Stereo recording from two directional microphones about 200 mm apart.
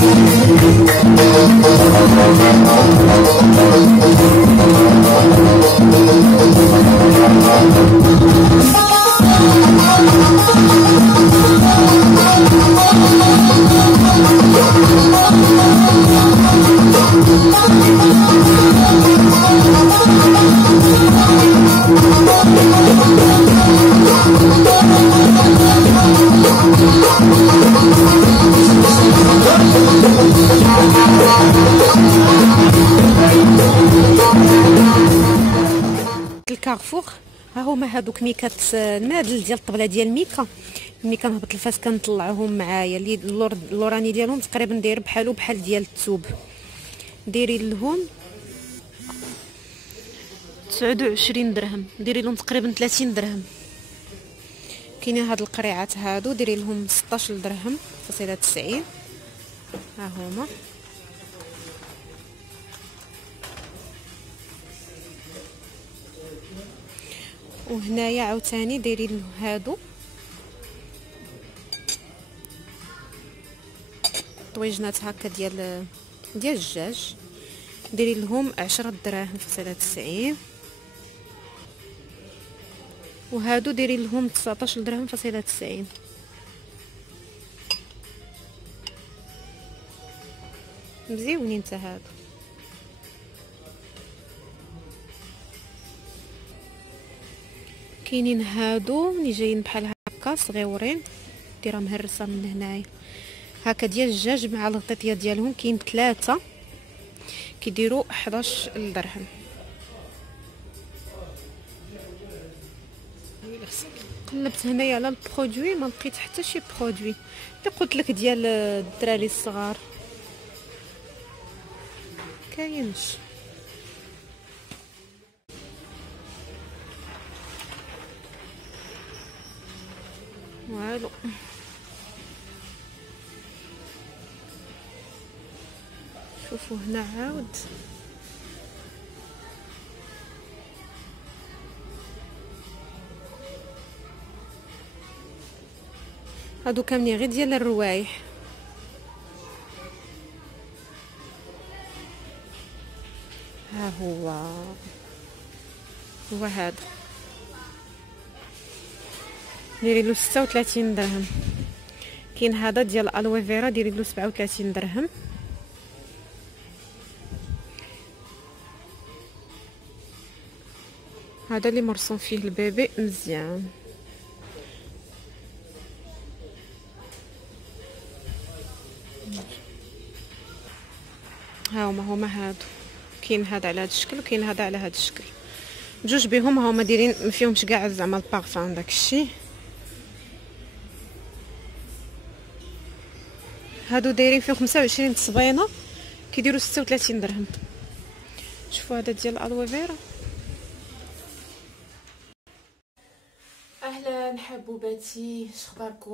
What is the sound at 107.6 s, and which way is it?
Speech, centre (ahead or behind).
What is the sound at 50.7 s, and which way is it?
Speech, 5° left (ahead or behind).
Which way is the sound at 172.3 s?
5° left (ahead or behind).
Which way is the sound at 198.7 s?
20° left (ahead or behind).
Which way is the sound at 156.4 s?
Centre (ahead or behind).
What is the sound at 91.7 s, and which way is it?
Speech, 5° right (ahead or behind).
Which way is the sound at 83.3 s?
5° right (ahead or behind).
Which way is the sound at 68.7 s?
5° left (ahead or behind).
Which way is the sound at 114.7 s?
5° right (ahead or behind).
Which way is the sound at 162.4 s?
10° left (ahead or behind).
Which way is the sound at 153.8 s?
30° right (ahead or behind).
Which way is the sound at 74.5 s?
5° right (ahead or behind).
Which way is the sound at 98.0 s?
5° right (ahead or behind).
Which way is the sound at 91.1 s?
Centre (ahead or behind).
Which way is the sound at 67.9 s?
Centre (ahead or behind).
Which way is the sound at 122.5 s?
15° left (ahead or behind).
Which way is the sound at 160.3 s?
Centre (ahead or behind).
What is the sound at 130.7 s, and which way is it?
A woman's voice, centre (ahead or behind).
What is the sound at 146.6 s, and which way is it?
A woman's voice, 5° right (ahead or behind).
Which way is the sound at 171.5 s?
20° left (ahead or behind).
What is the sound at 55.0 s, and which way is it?
Speech, 5° left (ahead or behind).